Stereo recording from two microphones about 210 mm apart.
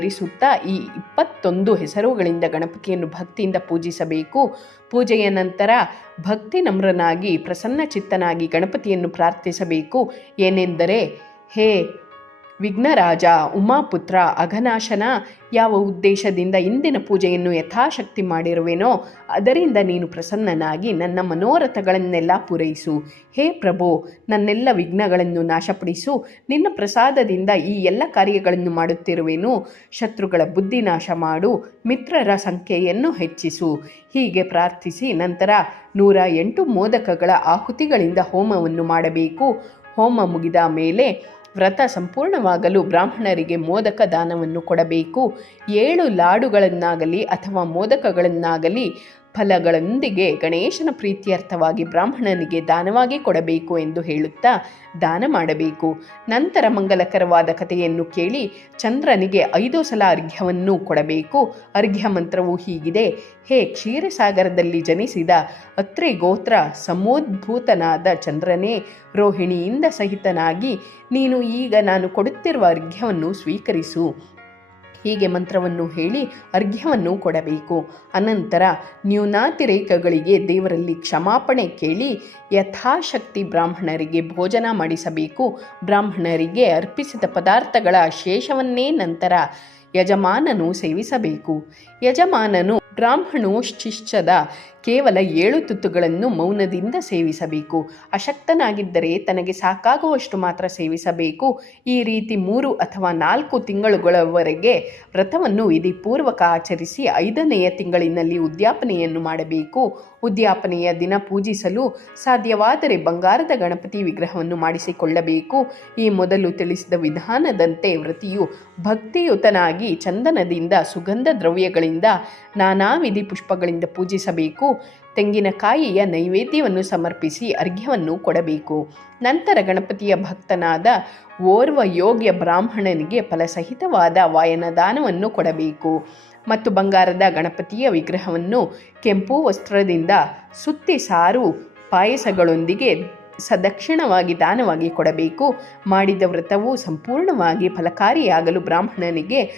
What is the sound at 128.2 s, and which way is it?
A woman's voice, centre (ahead or behind).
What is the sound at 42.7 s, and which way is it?
Speech, centre (ahead or behind).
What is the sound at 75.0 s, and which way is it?
A woman's voice, 10° left (ahead or behind).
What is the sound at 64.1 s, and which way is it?
A woman's voice, 5° left (ahead or behind).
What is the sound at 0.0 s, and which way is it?
Speech, centre (ahead or behind).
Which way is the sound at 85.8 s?
5° left (ahead or behind).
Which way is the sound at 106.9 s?
10° left (ahead or behind).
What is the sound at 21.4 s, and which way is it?
A woman's voice, centre (ahead or behind).